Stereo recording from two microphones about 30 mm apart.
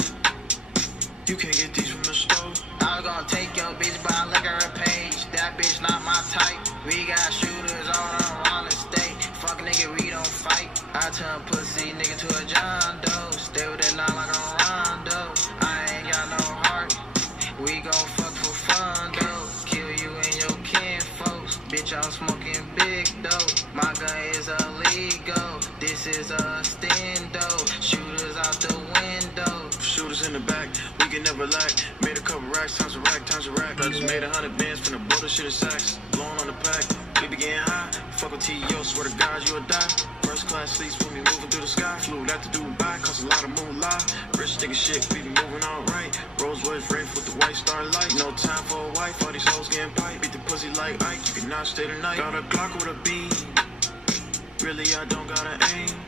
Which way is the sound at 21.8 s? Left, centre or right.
Right.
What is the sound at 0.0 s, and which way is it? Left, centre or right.
Music, right.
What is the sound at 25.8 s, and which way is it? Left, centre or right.
Music, right.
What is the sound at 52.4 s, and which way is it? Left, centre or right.
Music, right.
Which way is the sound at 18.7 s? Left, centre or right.
Right.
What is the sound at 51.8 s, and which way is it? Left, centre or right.
Speech, right.